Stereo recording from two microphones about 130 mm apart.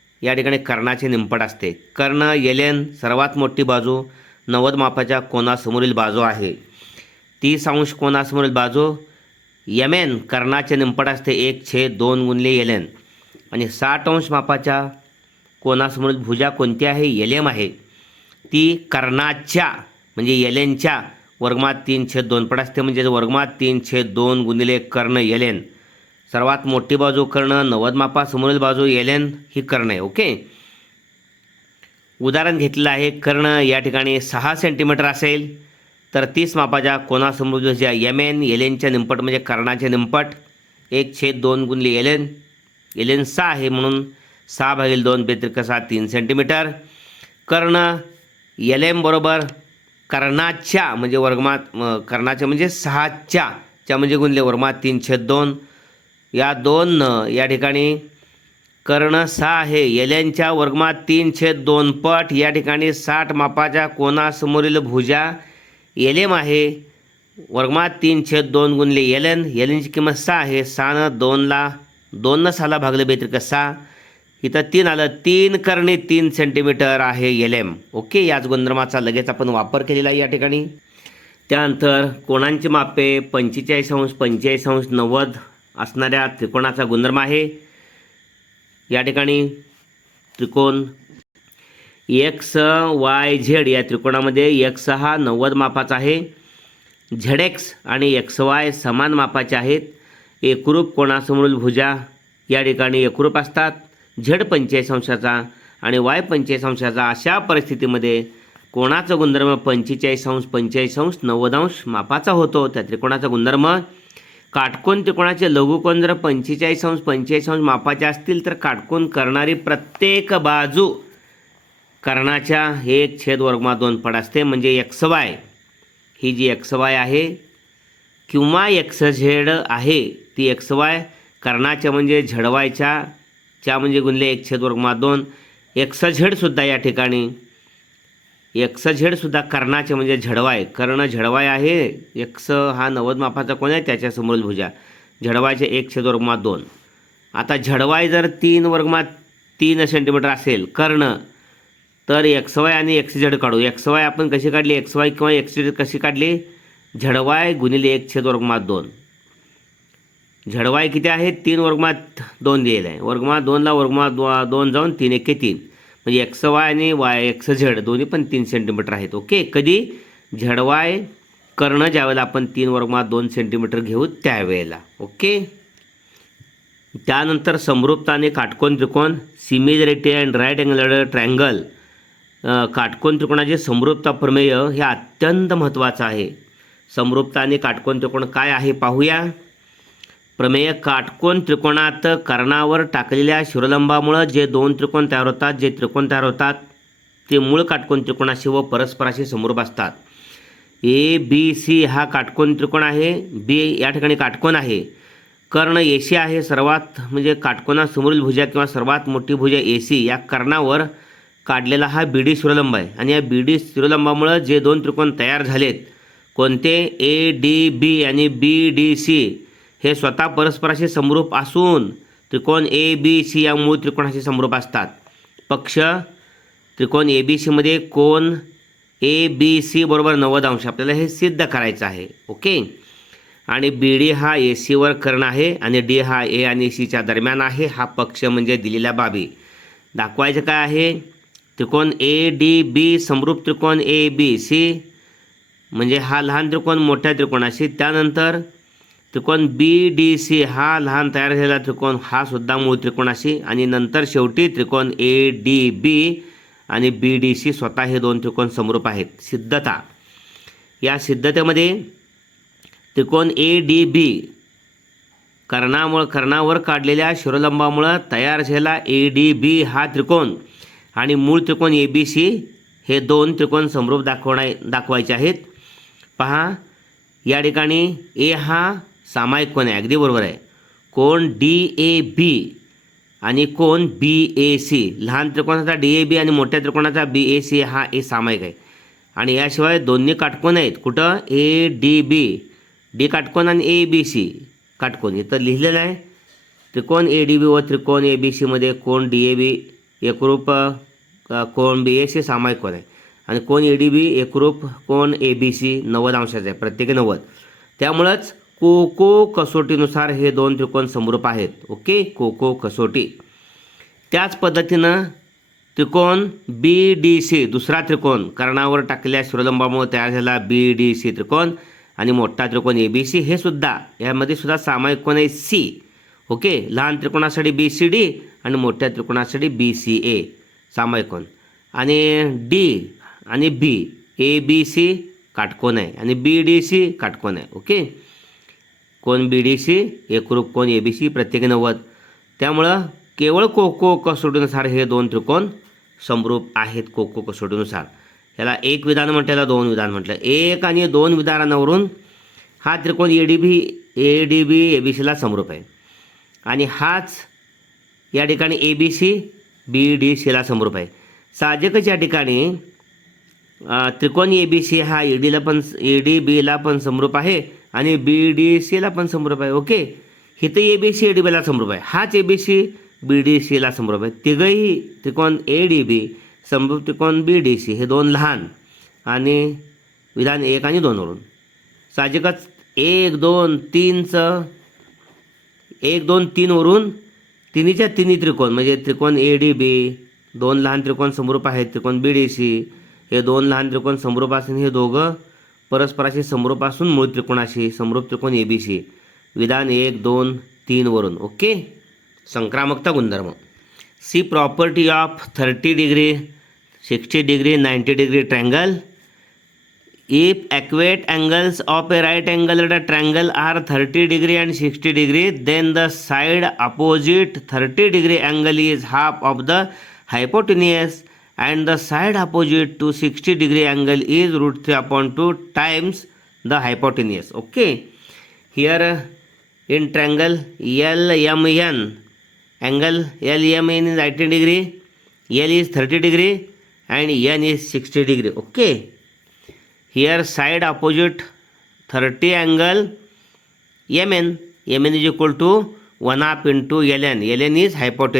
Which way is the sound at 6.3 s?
20° right (ahead or behind).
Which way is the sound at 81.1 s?
10° left (ahead or behind).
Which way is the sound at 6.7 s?
Centre (ahead or behind).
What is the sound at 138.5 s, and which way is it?
A man's voice, centre (ahead or behind).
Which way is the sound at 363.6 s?
15° right (ahead or behind).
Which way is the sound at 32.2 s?
5° right (ahead or behind).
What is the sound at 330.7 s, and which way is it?
Speech, 10° right (ahead or behind).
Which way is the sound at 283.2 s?
10° right (ahead or behind).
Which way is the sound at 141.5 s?
Centre (ahead or behind).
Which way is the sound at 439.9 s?
Centre (ahead or behind).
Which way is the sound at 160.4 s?
10° left (ahead or behind).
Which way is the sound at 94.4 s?
5° left (ahead or behind).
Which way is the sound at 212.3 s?
Centre (ahead or behind).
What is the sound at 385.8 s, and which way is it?
A man's voice, 15° right (ahead or behind).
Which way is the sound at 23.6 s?
10° right (ahead or behind).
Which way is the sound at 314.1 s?
5° right (ahead or behind).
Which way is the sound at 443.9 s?
Centre (ahead or behind).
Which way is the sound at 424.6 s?
5° right (ahead or behind).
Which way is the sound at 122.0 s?
10° left (ahead or behind).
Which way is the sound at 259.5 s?
10° right (ahead or behind).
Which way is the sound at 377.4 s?
20° right (ahead or behind).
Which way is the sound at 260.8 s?
10° right (ahead or behind).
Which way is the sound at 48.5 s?
Centre (ahead or behind).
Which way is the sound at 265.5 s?
5° right (ahead or behind).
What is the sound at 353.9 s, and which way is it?
Speech, 15° right (ahead or behind).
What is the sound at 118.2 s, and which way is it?
A man's voice, 10° left (ahead or behind).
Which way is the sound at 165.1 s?
10° left (ahead or behind).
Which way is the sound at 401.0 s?
15° right (ahead or behind).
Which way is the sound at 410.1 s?
5° right (ahead or behind).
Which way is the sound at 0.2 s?
Centre (ahead or behind).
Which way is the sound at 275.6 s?
Centre (ahead or behind).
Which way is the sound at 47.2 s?
5° right (ahead or behind).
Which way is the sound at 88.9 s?
5° left (ahead or behind).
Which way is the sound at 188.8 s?
5° right (ahead or behind).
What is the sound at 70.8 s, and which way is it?
Speech, centre (ahead or behind).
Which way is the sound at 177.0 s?
Centre (ahead or behind).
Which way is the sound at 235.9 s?
5° right (ahead or behind).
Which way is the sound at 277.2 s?
10° right (ahead or behind).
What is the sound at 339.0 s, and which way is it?
A man's voice, 15° right (ahead or behind).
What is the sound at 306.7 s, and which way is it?
Speech, 20° right (ahead or behind).